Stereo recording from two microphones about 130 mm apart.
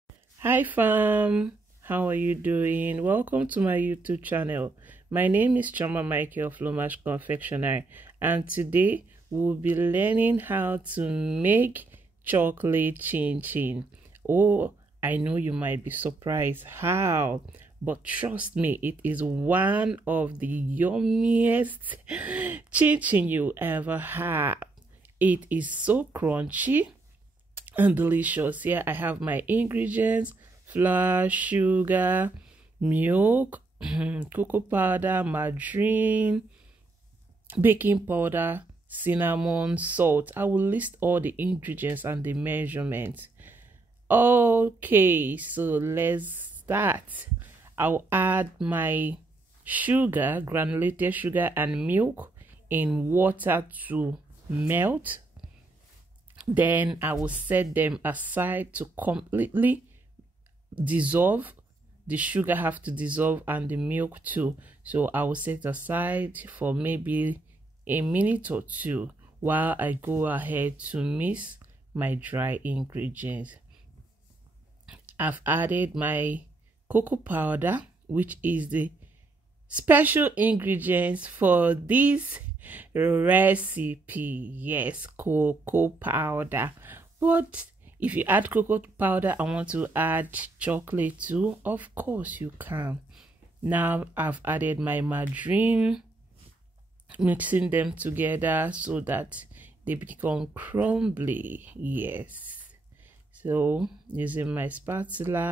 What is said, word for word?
Hi fam, how are you doing? Welcome to my YouTube channel. My name is Chioma Michael of Lomash Confectionery, and today we'll be learning how to make chocolate chin chin. Oh, I know you might be surprised how, but trust me, it is one of the yummiest chin chin you ever have. It is so crunchy and delicious. Here I have my ingredients: flour, sugar, milk, cocoa powder, margarine, baking powder, cinnamon, salt. I will list all the ingredients and the measurements. Okay, so let's start. I'll add my sugar, granulated sugar, and milk in water to melt. Then I will set them aside to completely dissolve. The sugar have to dissolve and the milk too. So I will set aside for maybe a minute or two while I go ahead to mix my dry ingredients. I've added my cocoa powder, which is the special ingredients for this recipe. Yes, cocoa powder. But if you add cocoa powder and want to add chocolate too, of course you can. Now I've added my margarine, mixing them together so that they become crumbly. Yes, so using my spatula,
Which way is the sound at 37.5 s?
15° right (ahead or behind).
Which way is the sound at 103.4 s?
15° right (ahead or behind).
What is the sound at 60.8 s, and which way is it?
Speech, 10° right (ahead or behind).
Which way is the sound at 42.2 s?
15° right (ahead or behind).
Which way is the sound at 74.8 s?
10° right (ahead or behind).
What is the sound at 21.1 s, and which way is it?
Speech, 10° right (ahead or behind).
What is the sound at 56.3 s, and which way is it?
Speech, 15° right (ahead or behind).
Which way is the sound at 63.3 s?
15° right (ahead or behind).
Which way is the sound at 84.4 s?
15° right (ahead or behind).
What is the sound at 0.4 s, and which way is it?
Speech, 15° right (ahead or behind).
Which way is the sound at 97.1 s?
10° right (ahead or behind).